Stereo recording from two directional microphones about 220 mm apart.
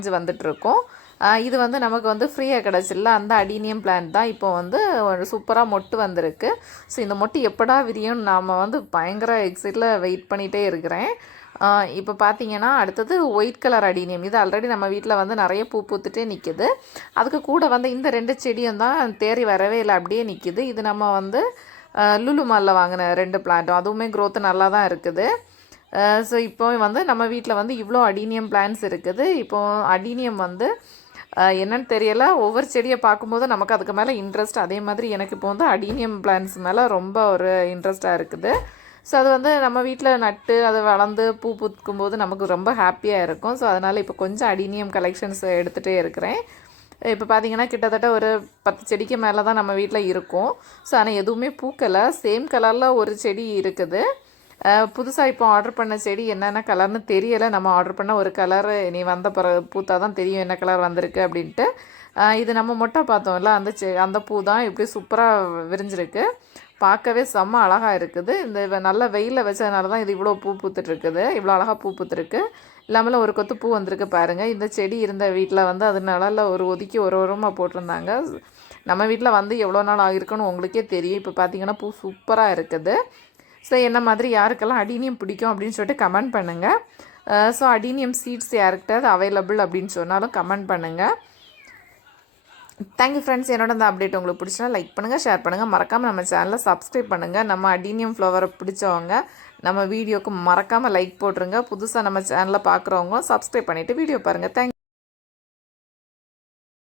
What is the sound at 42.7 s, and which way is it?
A woman's voice, 15° left (ahead or behind).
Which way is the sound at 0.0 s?
10° left (ahead or behind).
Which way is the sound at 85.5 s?
15° left (ahead or behind).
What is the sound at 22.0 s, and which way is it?
Speech, 15° left (ahead or behind).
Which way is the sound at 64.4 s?
15° left (ahead or behind).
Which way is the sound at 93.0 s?
15° left (ahead or behind).